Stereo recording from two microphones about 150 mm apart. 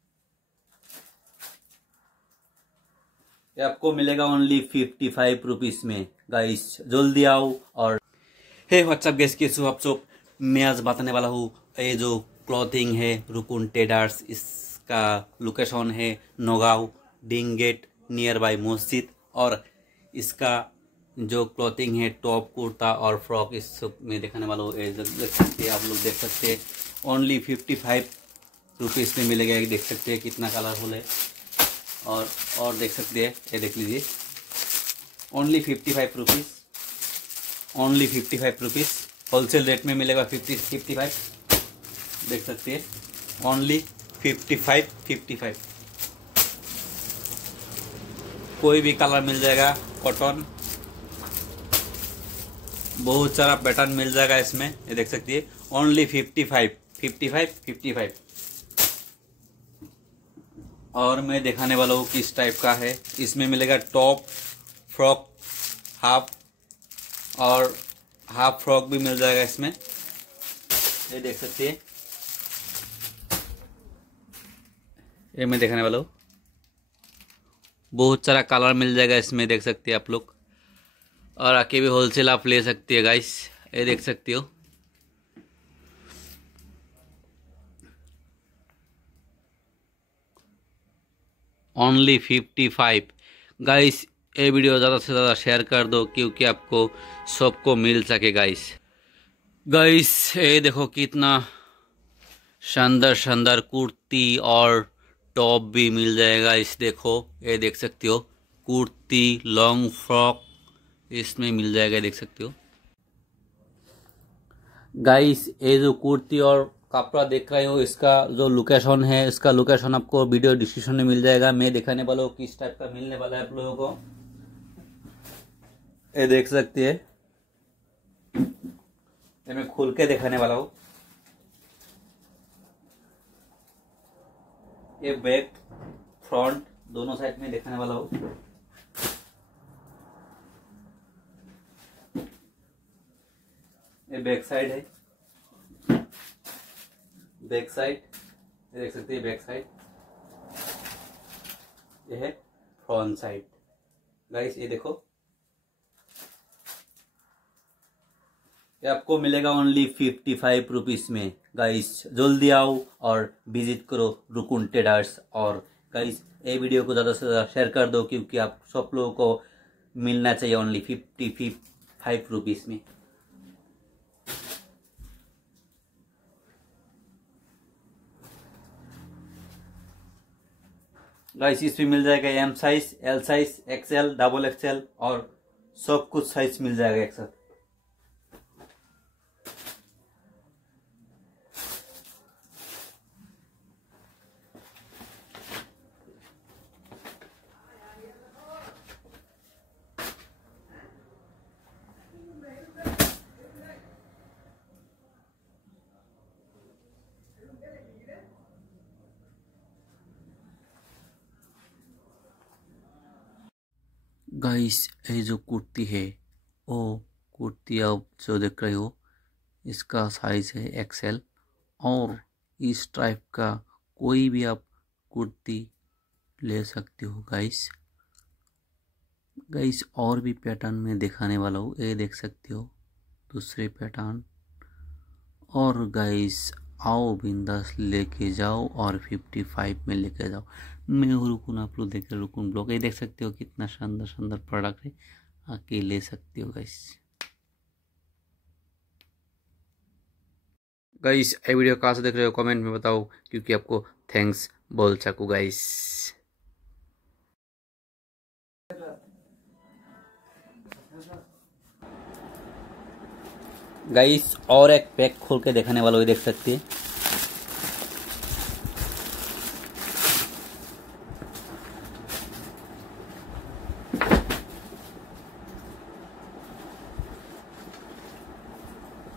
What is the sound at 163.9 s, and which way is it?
Speech, 35° right (ahead or behind).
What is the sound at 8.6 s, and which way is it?
Speech, centre (ahead or behind).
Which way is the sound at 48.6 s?
15° left (ahead or behind).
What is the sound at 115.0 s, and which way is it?
Speech, centre (ahead or behind).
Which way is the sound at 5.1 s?
15° right (ahead or behind).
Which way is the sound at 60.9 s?
10° left (ahead or behind).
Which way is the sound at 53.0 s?
15° left (ahead or behind).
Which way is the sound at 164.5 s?
10° right (ahead or behind).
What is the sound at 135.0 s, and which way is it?
Speech, 5° left (ahead or behind).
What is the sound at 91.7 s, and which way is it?
Speech, 5° right (ahead or behind).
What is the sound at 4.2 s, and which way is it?
Speech, 45° right (ahead or behind).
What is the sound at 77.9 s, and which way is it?
Speech, centre (ahead or behind).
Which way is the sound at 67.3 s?
15° left (ahead or behind).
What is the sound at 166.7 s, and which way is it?
Speech, 15° right (ahead or behind).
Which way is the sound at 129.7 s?
10° left (ahead or behind).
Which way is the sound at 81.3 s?
5° left (ahead or behind).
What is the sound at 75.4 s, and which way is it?
Speech, 5° right (ahead or behind).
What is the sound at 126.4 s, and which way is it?
Speech, 10° left (ahead or behind).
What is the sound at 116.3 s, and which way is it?
Speech, centre (ahead or behind).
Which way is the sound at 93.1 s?
5° right (ahead or behind).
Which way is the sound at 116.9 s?
35° left (ahead or behind).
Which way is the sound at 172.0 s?
15° right (ahead or behind).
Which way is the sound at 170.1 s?
10° right (ahead or behind).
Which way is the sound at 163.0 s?
15° right (ahead or behind).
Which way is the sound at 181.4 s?
5° left (ahead or behind).